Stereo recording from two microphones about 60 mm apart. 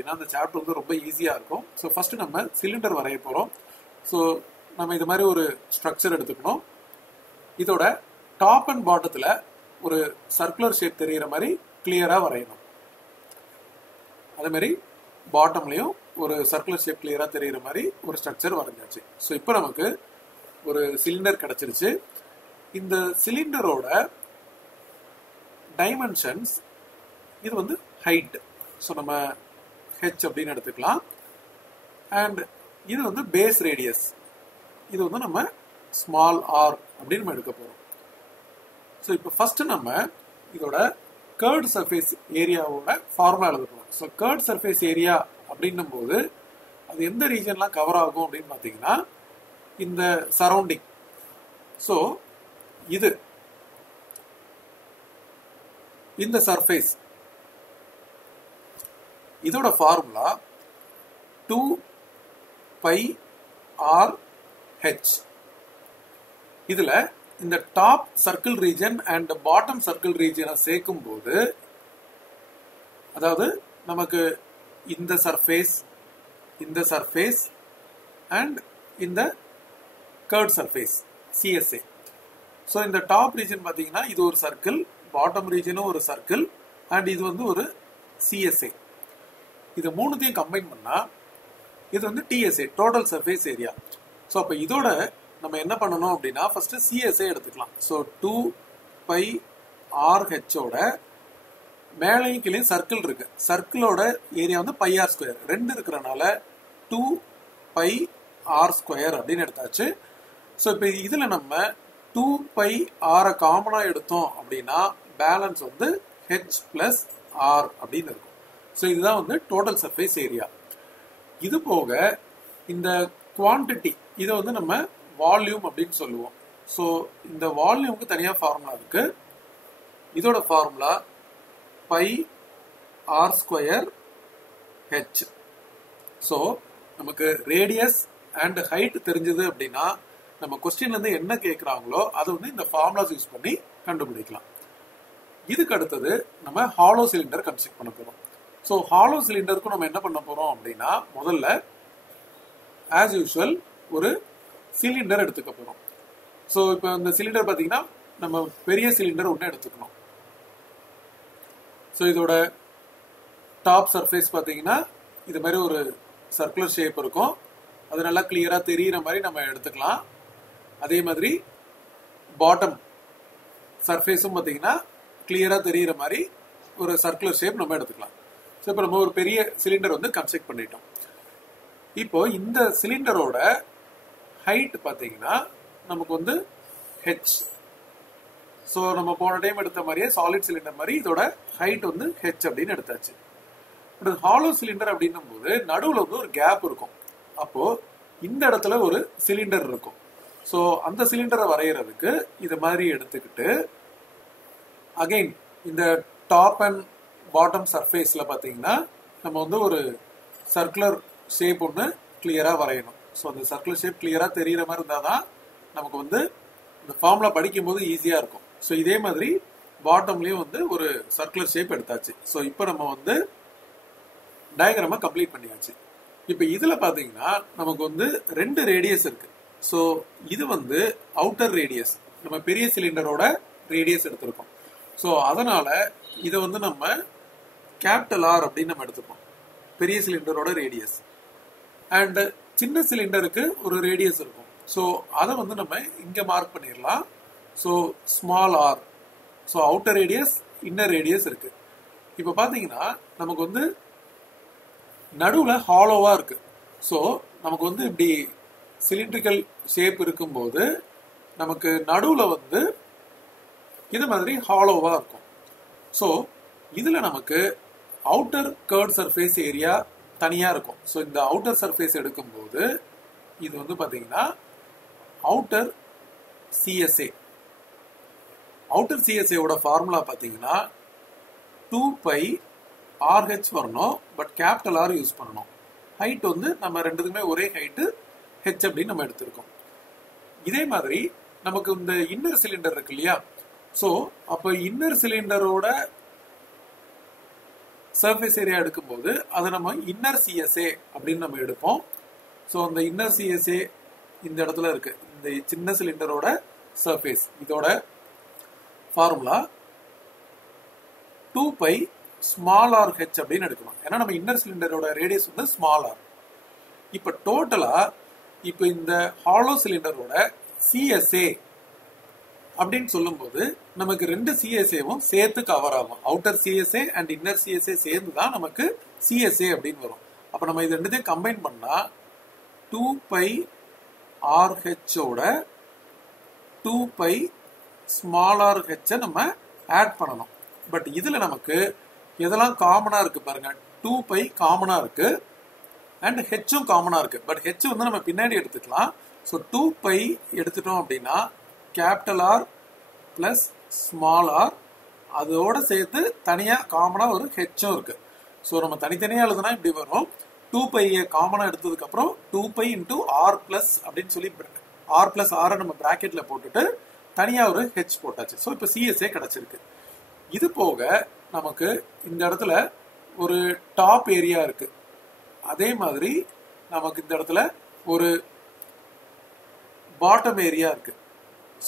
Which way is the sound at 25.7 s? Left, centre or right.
Right.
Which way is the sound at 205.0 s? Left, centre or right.
Centre.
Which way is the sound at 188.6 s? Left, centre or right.
Right.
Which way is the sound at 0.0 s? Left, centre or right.
Right.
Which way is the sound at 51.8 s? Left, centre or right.
Right.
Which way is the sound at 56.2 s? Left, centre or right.
Right.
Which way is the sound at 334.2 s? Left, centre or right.
Centre.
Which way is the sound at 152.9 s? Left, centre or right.
Centre.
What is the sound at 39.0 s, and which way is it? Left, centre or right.
Speech, right.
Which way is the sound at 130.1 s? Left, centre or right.
Right.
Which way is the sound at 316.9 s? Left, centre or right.
Centre.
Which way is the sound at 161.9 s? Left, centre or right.
Right.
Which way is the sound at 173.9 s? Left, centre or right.
Centre.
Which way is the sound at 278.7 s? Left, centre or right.
Centre.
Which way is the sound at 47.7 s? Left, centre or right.
Right.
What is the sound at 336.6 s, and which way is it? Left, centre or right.
Speech, centre.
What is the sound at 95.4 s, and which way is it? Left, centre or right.
A man's voice, centre.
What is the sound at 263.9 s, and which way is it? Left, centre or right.
Speech, centre.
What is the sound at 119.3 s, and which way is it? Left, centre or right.
Speech, centre.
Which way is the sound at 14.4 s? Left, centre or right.
Right.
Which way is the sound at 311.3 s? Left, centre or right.
Centre.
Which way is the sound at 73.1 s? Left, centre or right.
Centre.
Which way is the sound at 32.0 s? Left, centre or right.
Right.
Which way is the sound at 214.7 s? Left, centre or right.
Centre.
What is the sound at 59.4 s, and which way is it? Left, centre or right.
Speech, centre.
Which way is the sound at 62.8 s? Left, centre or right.
Centre.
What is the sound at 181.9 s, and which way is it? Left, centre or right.
Speech, centre.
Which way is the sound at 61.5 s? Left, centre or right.
Centre.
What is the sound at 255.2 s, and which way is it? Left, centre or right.
Speech, right.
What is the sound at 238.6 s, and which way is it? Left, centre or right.
Speech, right.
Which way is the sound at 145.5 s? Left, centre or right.
Right.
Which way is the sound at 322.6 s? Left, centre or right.
Centre.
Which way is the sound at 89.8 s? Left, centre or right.
Centre.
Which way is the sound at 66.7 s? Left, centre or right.
Centre.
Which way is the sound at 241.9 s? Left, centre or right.
Right.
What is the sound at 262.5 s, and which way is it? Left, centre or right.
Hiccup, centre.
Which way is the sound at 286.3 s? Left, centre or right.
Right.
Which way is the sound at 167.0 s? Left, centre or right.
Right.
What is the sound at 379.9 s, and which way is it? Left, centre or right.
Speech, centre.